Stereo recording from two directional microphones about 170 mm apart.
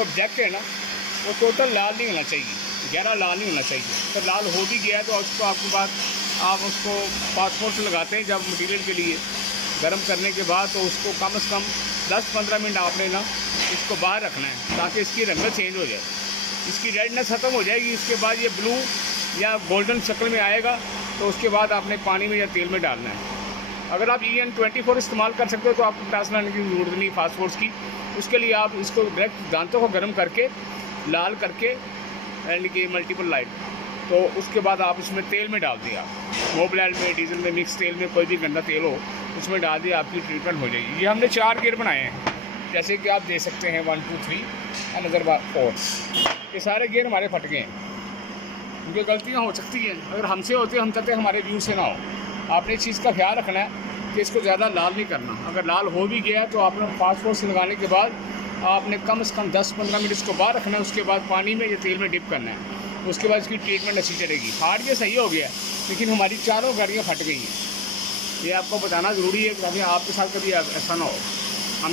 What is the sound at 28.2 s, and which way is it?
Speech, 50° left (ahead or behind).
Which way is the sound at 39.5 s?
50° left (ahead or behind).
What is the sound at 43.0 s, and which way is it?
A man's voice, 60° left (ahead or behind).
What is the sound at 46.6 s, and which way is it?
A man's voice, 55° left (ahead or behind).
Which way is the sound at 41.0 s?
5° left (ahead or behind).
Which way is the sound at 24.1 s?
55° left (ahead or behind).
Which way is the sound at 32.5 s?
50° left (ahead or behind).